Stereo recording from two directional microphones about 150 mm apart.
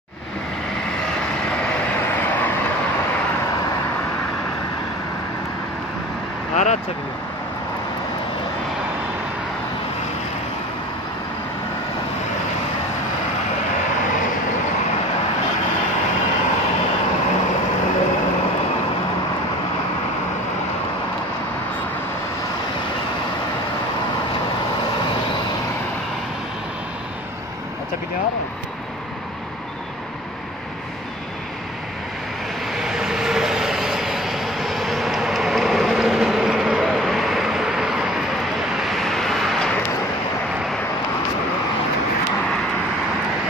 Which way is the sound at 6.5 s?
50° left (ahead or behind).